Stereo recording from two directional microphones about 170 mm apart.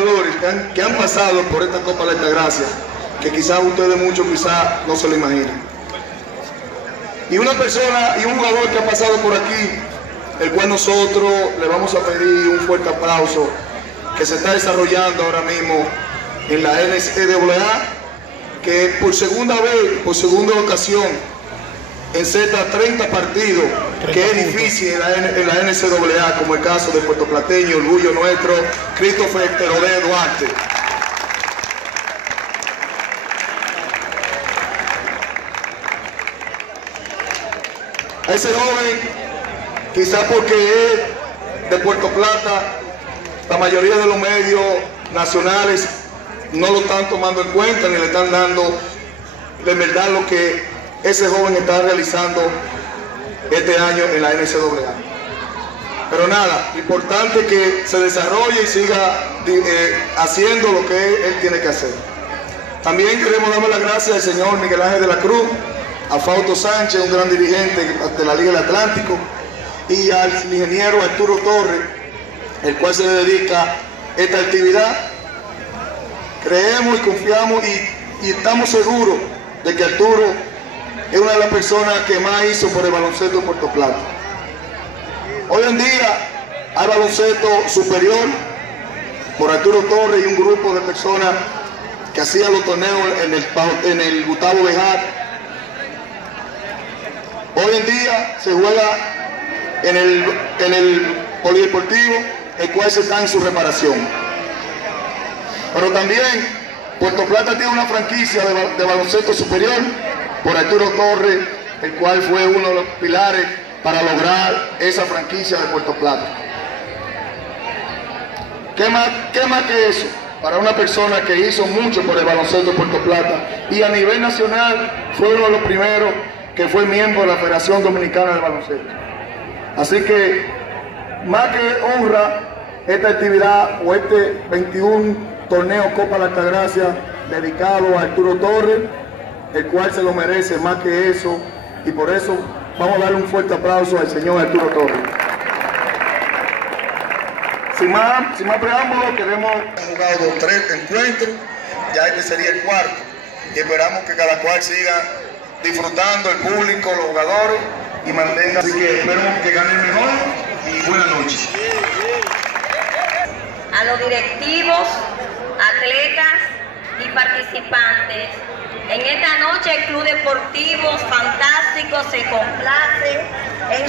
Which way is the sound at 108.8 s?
5° right (ahead or behind).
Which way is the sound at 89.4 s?
10° right (ahead or behind).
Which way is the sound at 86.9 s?
10° right (ahead or behind).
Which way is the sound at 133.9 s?
Centre (ahead or behind).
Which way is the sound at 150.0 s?
65° left (ahead or behind).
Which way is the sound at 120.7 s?
25° right (ahead or behind).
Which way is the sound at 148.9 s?
20° right (ahead or behind).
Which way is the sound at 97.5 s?
10° right (ahead or behind).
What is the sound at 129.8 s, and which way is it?
A man's voice, 25° right (ahead or behind).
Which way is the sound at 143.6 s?
Centre (ahead or behind).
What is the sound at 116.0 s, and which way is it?
A man's voice, 5° right (ahead or behind).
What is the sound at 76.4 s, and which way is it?
A man's voice, 10° right (ahead or behind).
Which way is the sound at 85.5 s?
10° right (ahead or behind).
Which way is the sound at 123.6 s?
25° right (ahead or behind).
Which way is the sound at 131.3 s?
25° right (ahead or behind).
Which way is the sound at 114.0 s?
25° right (ahead or behind).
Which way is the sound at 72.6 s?
10° right (ahead or behind).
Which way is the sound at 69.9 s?
15° right (ahead or behind).